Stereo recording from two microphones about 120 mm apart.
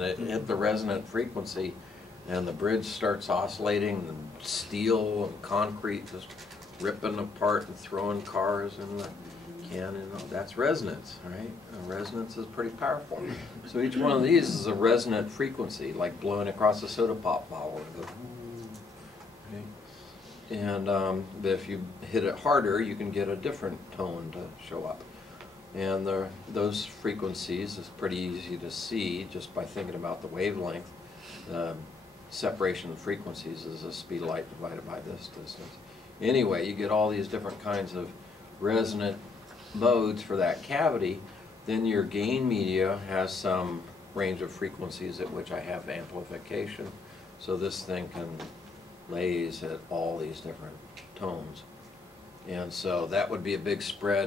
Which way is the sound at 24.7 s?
20° right (ahead or behind).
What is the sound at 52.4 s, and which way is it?
Speech, centre (ahead or behind).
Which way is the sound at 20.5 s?
Centre (ahead or behind).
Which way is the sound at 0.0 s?
Centre (ahead or behind).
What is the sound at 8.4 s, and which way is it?
Speech, 15° right (ahead or behind).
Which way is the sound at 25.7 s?
Centre (ahead or behind).